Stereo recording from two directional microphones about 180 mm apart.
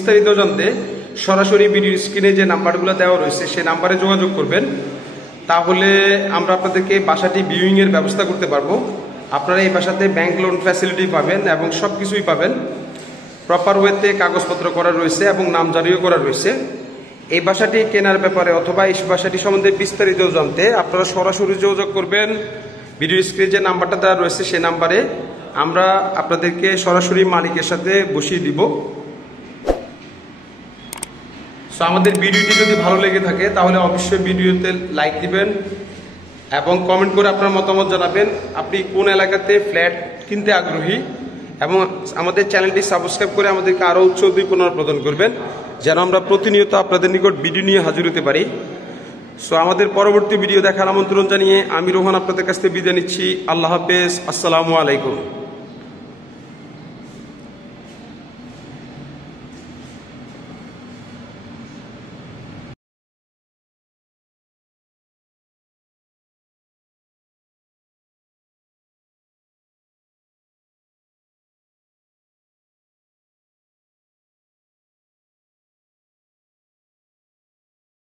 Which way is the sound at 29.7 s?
Centre (ahead or behind).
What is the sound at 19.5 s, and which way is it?
A man's voice, 10° left (ahead or behind).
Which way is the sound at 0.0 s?
10° left (ahead or behind).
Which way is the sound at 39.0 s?
5° left (ahead or behind).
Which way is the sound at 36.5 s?
5° left (ahead or behind).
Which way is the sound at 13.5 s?
5° left (ahead or behind).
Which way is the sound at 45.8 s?
20° left (ahead or behind).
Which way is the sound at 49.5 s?
15° left (ahead or behind).